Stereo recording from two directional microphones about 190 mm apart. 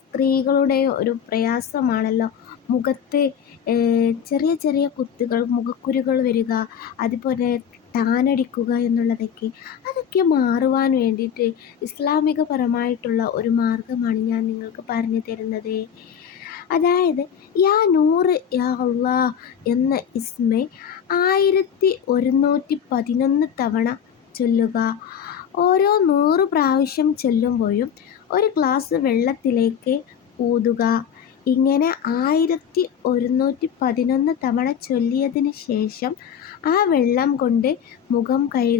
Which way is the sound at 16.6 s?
55° left (ahead or behind).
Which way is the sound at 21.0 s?
50° left (ahead or behind).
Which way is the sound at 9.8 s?
50° left (ahead or behind).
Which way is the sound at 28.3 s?
55° left (ahead or behind).